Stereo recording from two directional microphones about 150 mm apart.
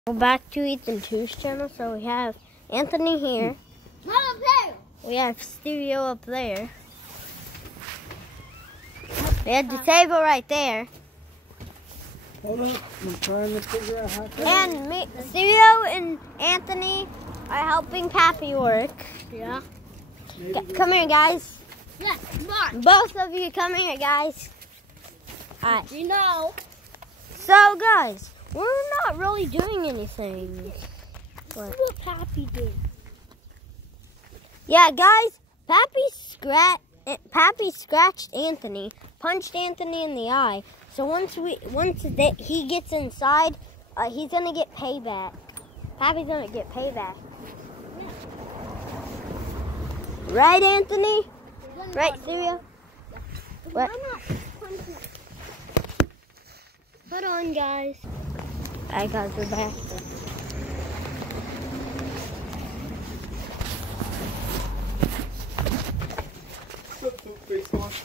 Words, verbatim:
Go back to Ethan two's channel. So we have Anthony here. We have Stereo up there. We have the table right there. Hold on, I'm trying to figure out how to. And me, Stereo and Anthony are helping Pappy work. Yeah. Come here, guys. Yeah, come on. Both of you, come here, guys. All right. You know. So, guys, we're not really doing anything. What? This is what Pappy did. Yeah, guys, Pappy scratch, Pappy scratched Anthony, punched Anthony in the eye. So once we, once they, he gets inside, uh, he's gonna get payback. Pappy's gonna get payback. Right, Anthony? Right, Stereo? What? Hold on, guys. Alright, guys, we're back.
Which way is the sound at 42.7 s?
35° left (ahead or behind).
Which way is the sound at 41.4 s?
55° left (ahead or behind).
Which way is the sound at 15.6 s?
10° left (ahead or behind).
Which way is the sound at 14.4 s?
20° left (ahead or behind).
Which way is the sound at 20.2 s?
25° left (ahead or behind).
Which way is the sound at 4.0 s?
90° left.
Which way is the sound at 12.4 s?
80° left.